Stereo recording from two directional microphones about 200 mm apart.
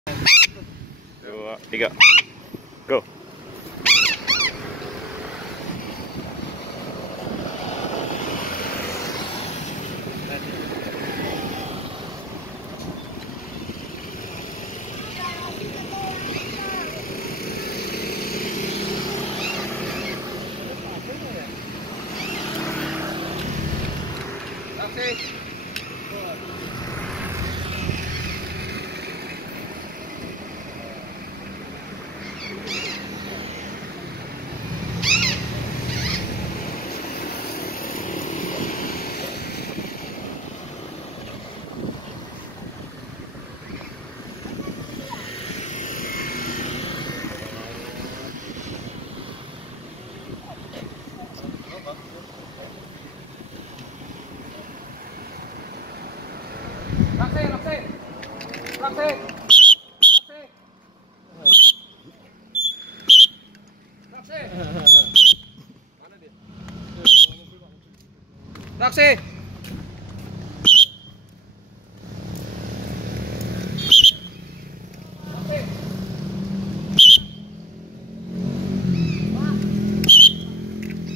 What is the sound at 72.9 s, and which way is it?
Vehicle, 45° right (ahead or behind).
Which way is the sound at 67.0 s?
Centre (ahead or behind).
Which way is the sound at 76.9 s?
Centre (ahead or behind).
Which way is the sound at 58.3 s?
5° left (ahead or behind).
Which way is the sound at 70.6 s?
5° left (ahead or behind).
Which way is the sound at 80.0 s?
10° left (ahead or behind).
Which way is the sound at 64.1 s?
45° right (ahead or behind).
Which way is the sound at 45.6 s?
40° left (ahead or behind).